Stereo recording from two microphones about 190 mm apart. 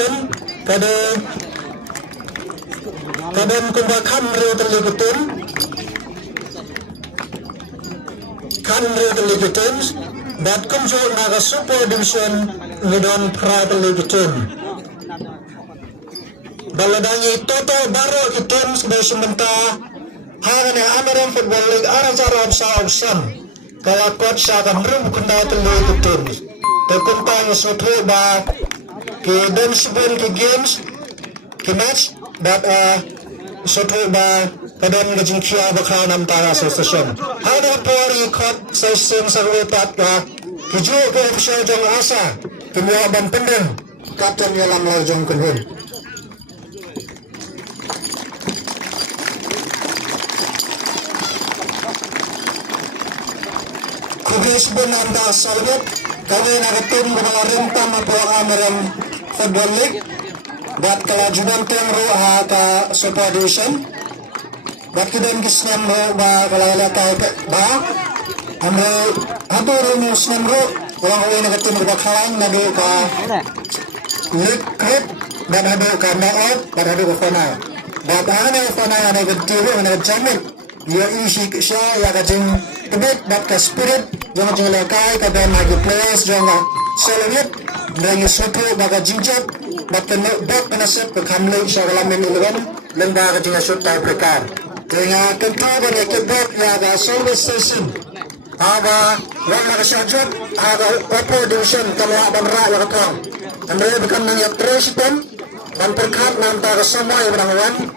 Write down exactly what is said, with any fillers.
Kada kadang kumbakan real terlibatkan kan real terlibatkan dat kumjol naga super division ngedon pra terlibatkan baladangi toto baro item sebagai sementara hangan yang American Football League arah cara usah-usah kalakot sa kamrum kunda terlibatkan terkumpang sotho ba ke dan seven ke games ke match dat uh, sotho ba kadang ngejingkia bakal nam tara session hada pori kot session sarwetat ka kejo ke official jong asa kemua ban pendeng kapten yalam lajong kenhun kubis benanda salwet kami nagatin bakal rentam apa American Football League dat kelajuan tengro haka super division dat kidan kisnam ro ba kalala kay ba amro adoro mo snam ro orang uwi nagatin bakhalang nado ka league cup dan ado ka naot dan ado ka fana dat ana fana ana gediwe ana jamin yo isi sha ya kajing tebet dat ka spirit jangan jangan kay ka ben lagi players jangan selewit dengan soto baga jinjat baten bak penasep ke kamle syagala meniluan lembaga jinga sota prekar dengan tentu bagi kebak ya ga service station aga wana ka syajat aga opo division kalau abang ra ya ka andre bukan nang president dan perkat nan ta semua yang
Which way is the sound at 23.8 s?
40° right (ahead or behind).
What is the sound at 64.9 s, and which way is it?
Speech, 40° right (ahead or behind).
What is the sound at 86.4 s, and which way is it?
Music, 45° right (ahead or behind).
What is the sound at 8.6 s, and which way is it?
A man's voice, 30° right (ahead or behind).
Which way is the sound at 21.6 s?
40° right (ahead or behind).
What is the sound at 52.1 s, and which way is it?
Run, 65° right (ahead or behind).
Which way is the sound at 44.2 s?
40° right (ahead or behind).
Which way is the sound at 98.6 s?
55° right (ahead or behind).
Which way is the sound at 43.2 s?
45° right (ahead or behind).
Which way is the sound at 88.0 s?
45° right (ahead or behind).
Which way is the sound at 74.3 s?
45° right (ahead or behind).